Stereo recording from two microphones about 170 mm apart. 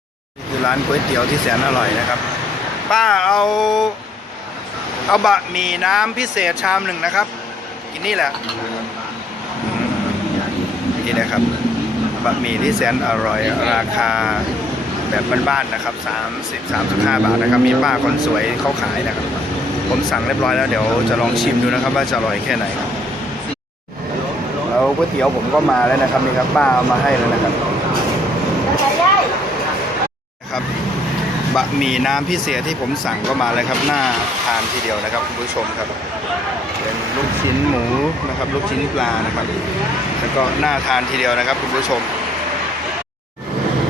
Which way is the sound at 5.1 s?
Centre (ahead or behind).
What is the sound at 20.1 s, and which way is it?
Speech, centre (ahead or behind).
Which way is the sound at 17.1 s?
5° right (ahead or behind).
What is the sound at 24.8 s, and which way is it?
Speech, 5° left (ahead or behind).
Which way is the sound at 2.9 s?
5° left (ahead or behind).